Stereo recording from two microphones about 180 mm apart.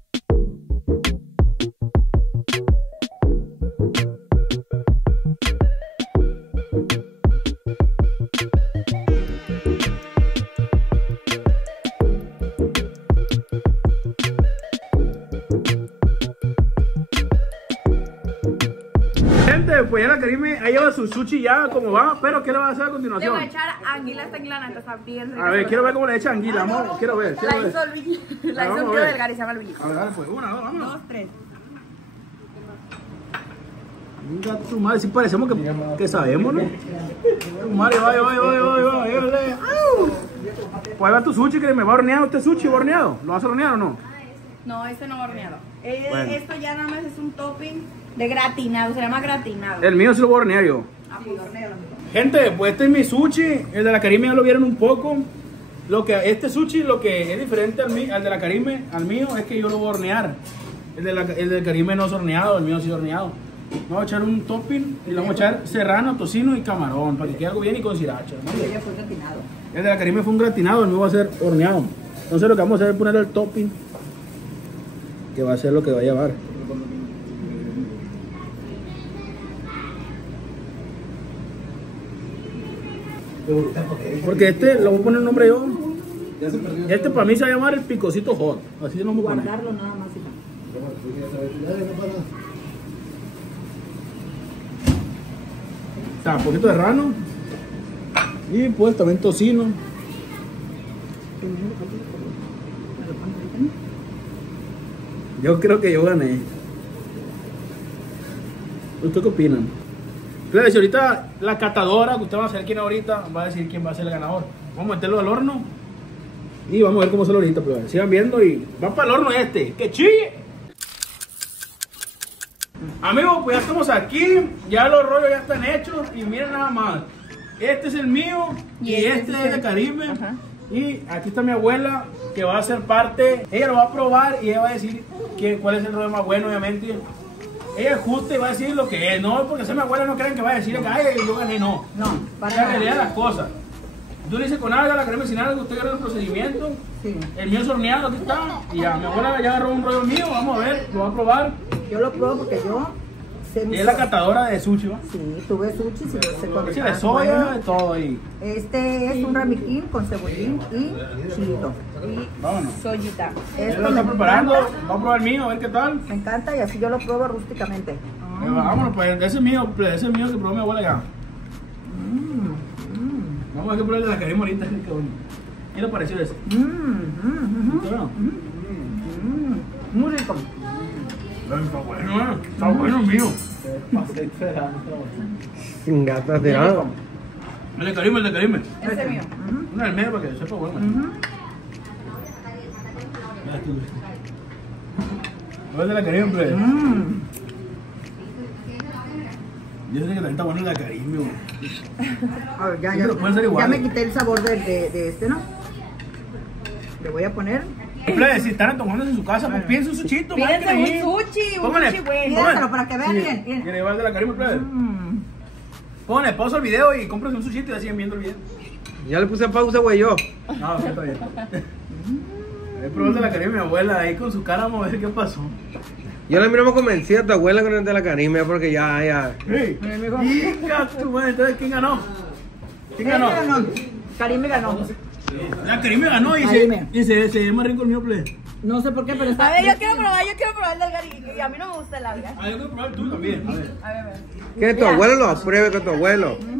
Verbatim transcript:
Pues ya la Karime ha llevado su sushi ya como va, pero ¿qué le va a hacer a continuación? Le voy a echar anguila, esta anguila neta está bien rica. A ver, quiero ver cómo le echa anguila, amor, no, quiero ver. Quiero la hizo el Vicky, la hizo el Vicky del Gary, se llama el Vicky. A ver, dale pues, una, dos, vámonos. Dos, tres. Venga, tu madre, si parecemos que, que sabemos, ¿no? Tu madre, vaya, vaya, vaya, vaya, vaya, vaya. Pues ahí va tu sushi, que me va horneado este sushi, va horneado. ¿Lo vas a hornear o no? No, este no va horneado. Eh, bueno. Esto ya nada más es un topping de gratinado, se llama gratinado. El mío sí lo voy a hornear yo. Ah, pues horneado. Gente, pues este es mi sushi. El de la Karime ya lo vieron un poco. Lo que, este sushi, lo que es diferente al, al de la Karime, al mío, es que yo lo voy a hornear. El de la el de Karime no es horneado, el mío sí es horneado. Vamos a echar un topping y le vamos a echar serrano, tocino y camarón, para que quede algo bien y con sriracha, ¿no? El de ella fue gratinado. El de la Karime fue un gratinado, el mío va a ser horneado. Entonces lo que vamos a hacer es poner el topping, que va a ser lo que va a llevar. Porque este lo voy a poner el nombre yo. Este para mí se va a llamar el picocito hot. Así no me poner. Guardarlo nada más. Está, un poquito de rano. Y pues también tocino. Yo creo que yo gané. ¿Ustedes qué opinan? Claro, si ahorita la catadora, que usted va a ser quien ahorita, va a decir quién va a ser el ganador. Vamos a meterlo al horno y vamos a ver cómo sale ahorita. Pero sigan viendo y va para el horno este. ¡Que chille! Amigos, pues ya estamos aquí. Ya los rollos ya están hechos. Y miren nada más. Este es el mío y, y este, este es de Karime. Ajá. Y aquí está mi abuela, que va a ser parte. Ella lo va a probar y ella va a decir que, cuál es el rollo más bueno, obviamente. Ella es justa y va a decir lo que es, no porque sea mi abuela, no crean que va a decir que ay, yo gané, no. No, para la realidad de las cosas. Yo le hice con alga, la Karime sin alga, usted agarra el procedimiento. Sí. El mío es horneado, aquí está. Y ya, mi abuela ya agarró un rollo mío, vamos a ver, lo va a probar. Yo lo pruebo porque yo sé mi. Es la catadora de sushi, ¿va? Sí, tuve sushi, sí, sé cuál es. De soya, bueno, de todo ahí. Este es un ramiquín con cebollín y chilito. Y vámonos. Soyita. Esto lo está preparando, vamos a probar el mío, a ver qué tal. Me encanta y así yo lo pruebo rústicamente. Ah. Eh, vámonos, pues ese es mío, ese es mío que probó mi abuela ya. Mm, mm. Vamos a ver qué probar de la Karime ahorita. ¿Qué le pareció ese? Mm, mm, mm, mm, mm, muy rico. Está bueno, eh. Está bueno el mío. Sin gatas de nada. El de Karime, el de Karime. Ese es mío. Una del medio para que sepa bueno. ¿Cuál es de la Karime, hombre? Mm. Yo sé que también está bueno la Karime. A ver, ya, ya, ya me quité el sabor de, de, de este, ¿no? Le voy a poner. Si están tomando en su casa, pues piensen su chito. Piensen un sushi, un sushi bueno. Piénsalo para que vean bien. Quiere llevar de la Karime, plebe. Pónganle pausa al video y cómprense un sushito y ya siguen viendo el video. Ya le puse pausa, güey, yo. No, sí, está bien. Ahí probó de la Karime, mi abuela, ahí con su cara, vamos a ver qué pasó. Yo la miro convencida a tu abuela con el de la Karime, porque ya, ya. ¡Hey! ¡Hija tu madre! Entonces, ¿quién ganó? ¿Quién ganó? Karime ganó. La Karime ganó y, se, y se, se ve más rico el mío, play. No sé por qué, pero está. A ver, yo quiero probar, yo quiero probar el del Gary. Y a mí no me gusta el alga. Ah, yo quiero probar tú también. A ver, a ver. A ver. Que tu abuelo lo apruebe, que tu abuelo.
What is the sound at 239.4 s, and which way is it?
A woman's voice, 55° left (ahead or behind).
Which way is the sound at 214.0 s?
20° right (ahead or behind).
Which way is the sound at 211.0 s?
55° left (ahead or behind).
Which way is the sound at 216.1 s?
15° right (ahead or behind).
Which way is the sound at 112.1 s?
Centre (ahead or behind).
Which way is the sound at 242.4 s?
25° right (ahead or behind).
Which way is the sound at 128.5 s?
Centre (ahead or behind).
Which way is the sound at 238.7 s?
30° right (ahead or behind).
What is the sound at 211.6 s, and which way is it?
A man's voice, centre (ahead or behind).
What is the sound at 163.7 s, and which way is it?
A man's voice, centre (ahead or behind).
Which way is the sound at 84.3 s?
Centre (ahead or behind).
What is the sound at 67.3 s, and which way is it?
A man's voice, centre (ahead or behind).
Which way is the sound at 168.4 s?
20° right (ahead or behind).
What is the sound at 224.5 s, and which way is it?
A man's voice, 5° right (ahead or behind).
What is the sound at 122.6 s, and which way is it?
A man's voice, centre (ahead or behind).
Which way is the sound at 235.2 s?
75° right (ahead or behind).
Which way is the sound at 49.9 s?
Centre (ahead or behind).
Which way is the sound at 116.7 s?
35° left (ahead or behind).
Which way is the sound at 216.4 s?
Centre (ahead or behind).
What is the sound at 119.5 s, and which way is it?
Speech, 35° left (ahead or behind).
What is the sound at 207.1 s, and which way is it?
A man's voice, centre (ahead or behind).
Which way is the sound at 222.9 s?
10° right (ahead or behind).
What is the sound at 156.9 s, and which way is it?
A man's voice, centre (ahead or behind).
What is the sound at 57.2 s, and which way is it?
A man's voice, 5° left (ahead or behind).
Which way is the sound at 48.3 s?
40° left (ahead or behind).